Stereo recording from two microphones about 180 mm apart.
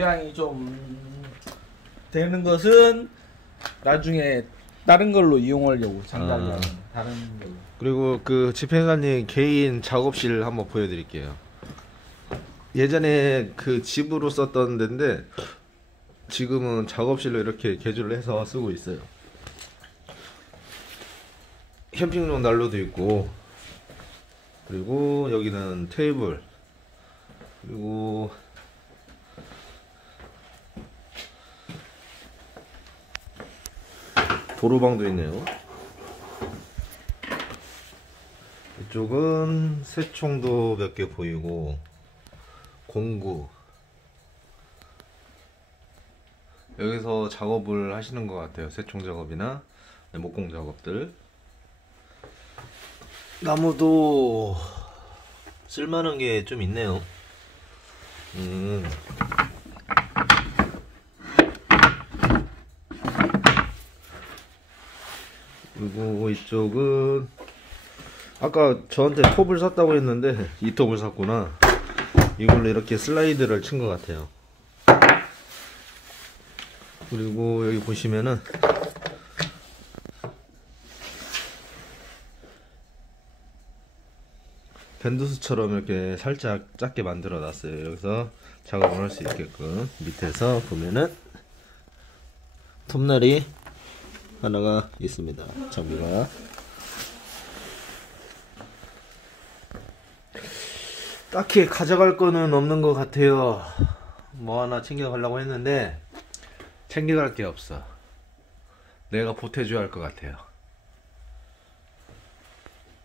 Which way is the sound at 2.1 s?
65° left (ahead or behind).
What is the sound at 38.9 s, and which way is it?
Speech, 10° left (ahead or behind).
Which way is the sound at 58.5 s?
Centre (ahead or behind).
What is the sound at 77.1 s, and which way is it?
Speech, 5° left (ahead or behind).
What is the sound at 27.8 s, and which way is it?
Speech, 5° right (ahead or behind).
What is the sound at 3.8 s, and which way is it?
A man's voice, 50° left (ahead or behind).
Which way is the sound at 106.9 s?
Centre (ahead or behind).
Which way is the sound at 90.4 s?
5° left (ahead or behind).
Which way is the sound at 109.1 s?
5° left (ahead or behind).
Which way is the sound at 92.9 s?
25° left (ahead or behind).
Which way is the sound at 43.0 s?
Centre (ahead or behind).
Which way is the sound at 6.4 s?
Centre (ahead or behind).